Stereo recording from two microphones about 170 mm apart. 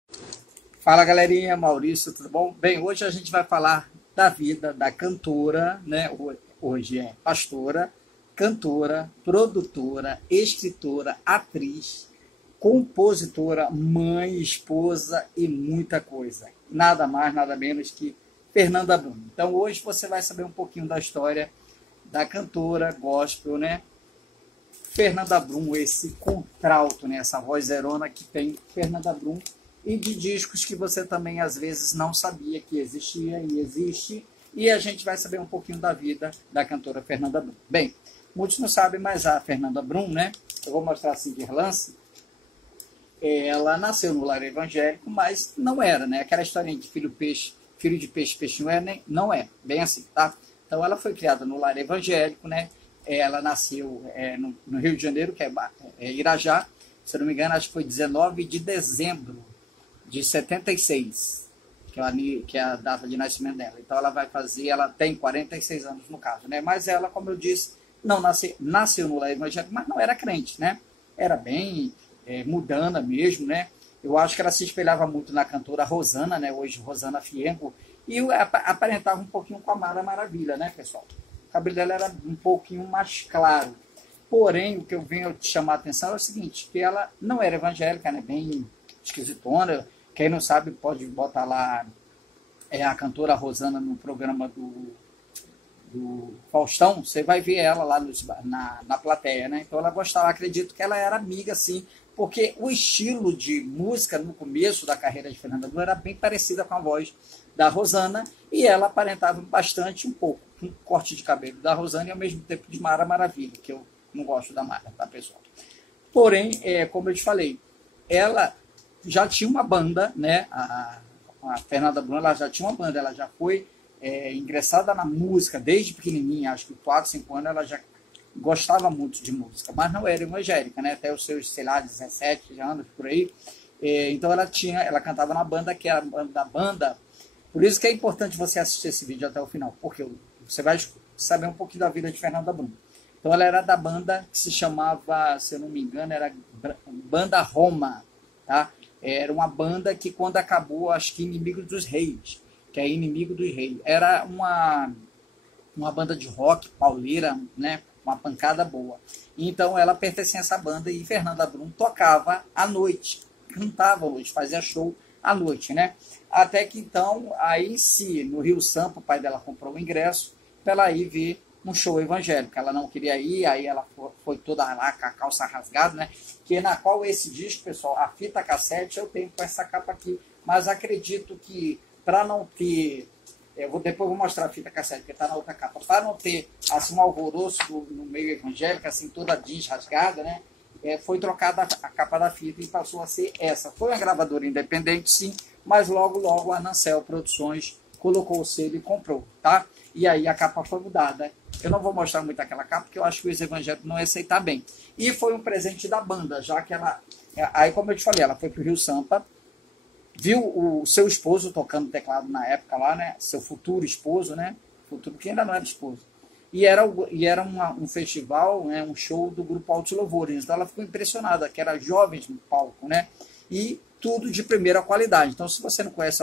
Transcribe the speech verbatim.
Fala galerinha, Maurício, tudo bom? Bem, hoje a gente vai falar da vida da cantora, né? Hoje é pastora, cantora, produtora, escritora, atriz, compositora, mãe, esposa e muita coisa. Nada mais, nada menos que Fernanda Bruno. Então hoje você vai saber um pouquinho da história da cantora gospel, né? Fernanda Bruno, esse contralto, né? Essa vozerona que tem Fernanda Bruno, e de discos que você também às vezes não sabia que existia e existe, e a gente vai saber um pouquinho da vida da cantora Fernanda Bruno. Bem, muitos não sabem, mas a Fernanda Bruno, né? Eu vou mostrar assim de relance. Ela nasceu no lar evangélico, mas não era, né? Aquela historinha de filho peixe, filho de peixe, peixe não é, nem, não é, bem assim, tá? Então ela foi criada no lar evangélico, né? Ela nasceu é, no, no Rio de Janeiro, que é, é Irajá, se eu não me engano, acho que foi dezenove de dezembro de setenta e seis, que é, a, que é a data de nascimento dela. Então ela vai fazer, ela tem quarenta e seis anos no caso, né? Mas ela, como eu disse, não nasceu, nasceu no lar evangélico, mas não era crente, né? Era bem é, mudana mesmo, né? Eu acho que ela se espelhava muito na cantora Rosana, né? Hoje Rosana Fiengo, e aparentava um pouquinho com a Mara Maravilha, né, pessoal? O cabelo dela era um pouquinho mais claro. Porém, o que eu venho te chamar a atenção é o seguinte, que ela não era evangélica, né? Bem esquisitona. Quem não sabe pode botar lá é, a cantora Rosana no programa do, do Faustão. Você vai ver ela lá nos, na, na plateia, né? Então ela gostava, acredito que ela era amiga, sim, porque o estilo de música no começo da carreira de Fernanda Bruno era bem parecida com a voz da Rosana, e ela aparentava bastante um pouco com um corte de cabelo da Rosana e ao mesmo tempo de Mara Maravilha, que eu não gosto da Mara, tá, pessoal? Porém, é, como eu te falei, ela já tinha uma banda, né? A, a Fernanda Bruno, ela já tinha uma banda, ela já foi é, ingressada na música desde pequenininha, acho que quatro, cinco anos ela já gostava muito de música, mas não era evangélica, né? Até os seus, sei lá, dezessete anos, por aí. É, então ela tinha, ela cantava na banda, que era a da banda. Por isso que é importante você assistir esse vídeo até o final, porque você vai saber um pouquinho da vida de Fernanda Bruno. Então ela era da banda que se chamava, se eu não me engano, era Banda Roma, tá? Era uma banda que quando acabou, acho que Inimigo dos Reis, que é Inimigo dos Reis. Era uma, uma banda de rock pauleira, né? Uma pancada boa. Então ela pertencia a essa banda e Fernanda Bruno tocava à noite, cantava à noite, fazia show à noite, né? Até que então, aí sim, no Rio Sampa, o pai dela comprou o ingresso para ela ir ver um show evangélico. Ela não queria ir, aí ela foi toda lá com a calça rasgada, né? Que na qual esse disco, pessoal, a fita cassete eu tenho com essa capa aqui, mas acredito que para não ter, eu vou, depois vou mostrar a fita cassete, que está na outra capa, para não ter assim um alvoroço no, no meio evangélico, assim toda jeans rasgada, né? É, foi trocada a capa da fita e passou a ser essa. Foi uma gravadora independente, sim, mas logo, logo a Anancel Produções colocou o selo e comprou, tá? E aí a capa foi mudada. Eu não vou mostrar muito aquela capa, porque eu acho que os evangélicos não iam aceitar bem. E foi um presente da banda, já que ela... Aí, como eu te falei, ela foi para o Rio Sampa, viu o seu esposo tocando teclado na época lá, né? Seu futuro esposo, né? Futuro, que ainda não era esposo. E era, e era uma, um festival, né? Um show do grupo Altos Louvores. Então ela ficou impressionada, que era jovens no palco, né? E tudo de primeira qualidade. Então, se você não conhece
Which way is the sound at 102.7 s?
10° right (ahead or behind).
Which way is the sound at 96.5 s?
10° right (ahead or behind).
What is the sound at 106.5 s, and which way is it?
Speech, 5° left (ahead or behind).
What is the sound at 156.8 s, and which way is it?
A man's voice, 5° right (ahead or behind).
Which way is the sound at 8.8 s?
5° right (ahead or behind).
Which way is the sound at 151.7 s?
10° right (ahead or behind).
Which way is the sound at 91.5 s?
5° right (ahead or behind).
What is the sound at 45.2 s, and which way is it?
Speech, 10° right (ahead or behind).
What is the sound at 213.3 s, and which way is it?
Speech, 10° left (ahead or behind).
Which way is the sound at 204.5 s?
35° left (ahead or behind).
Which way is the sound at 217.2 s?
10° right (ahead or behind).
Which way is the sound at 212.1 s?
10° left (ahead or behind).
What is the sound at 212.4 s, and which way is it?
Speech, 5° right (ahead or behind).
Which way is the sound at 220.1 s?
10° right (ahead or behind).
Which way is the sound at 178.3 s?
10° right (ahead or behind).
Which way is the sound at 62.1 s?
Centre (ahead or behind).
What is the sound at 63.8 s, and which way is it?
Speech, 5° left (ahead or behind).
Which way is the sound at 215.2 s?
5° right (ahead or behind).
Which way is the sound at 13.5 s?
5° right (ahead or behind).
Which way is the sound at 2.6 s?
5° right (ahead or behind).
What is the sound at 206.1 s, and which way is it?
Speech, 10° right (ahead or behind).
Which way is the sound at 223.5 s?
35° left (ahead or behind).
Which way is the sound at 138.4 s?
10° right (ahead or behind).